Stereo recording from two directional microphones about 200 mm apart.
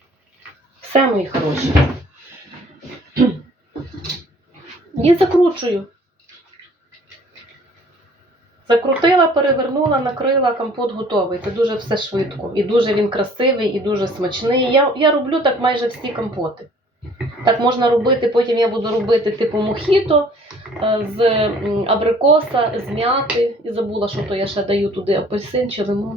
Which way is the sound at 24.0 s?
30° right (ahead or behind).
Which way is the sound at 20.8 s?
25° right (ahead or behind).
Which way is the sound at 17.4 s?
20° right (ahead or behind).